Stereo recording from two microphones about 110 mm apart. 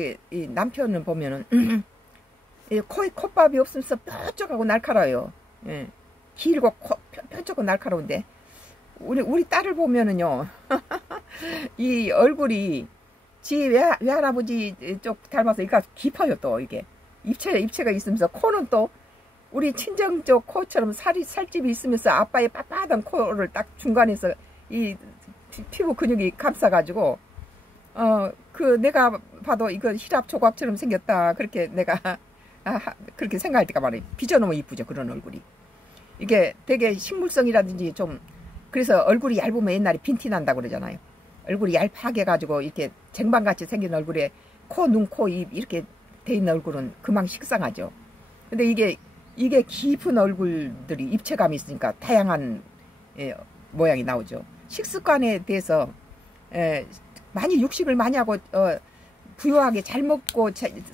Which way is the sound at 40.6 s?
5° right (ahead or behind).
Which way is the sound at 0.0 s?
10° right (ahead or behind).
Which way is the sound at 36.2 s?
5° right (ahead or behind).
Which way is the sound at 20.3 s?
15° right (ahead or behind).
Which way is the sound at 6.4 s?
15° right (ahead or behind).